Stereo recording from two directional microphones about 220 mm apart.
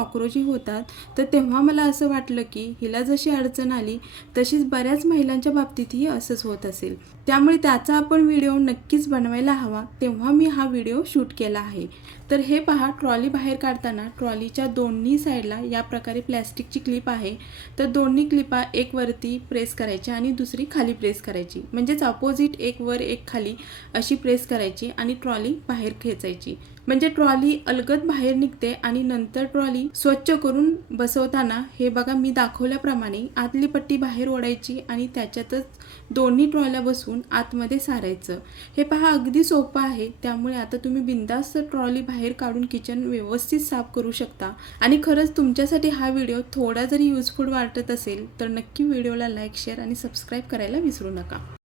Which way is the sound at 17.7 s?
45° right (ahead or behind).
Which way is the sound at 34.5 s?
45° right (ahead or behind).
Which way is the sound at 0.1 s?
50° right (ahead or behind).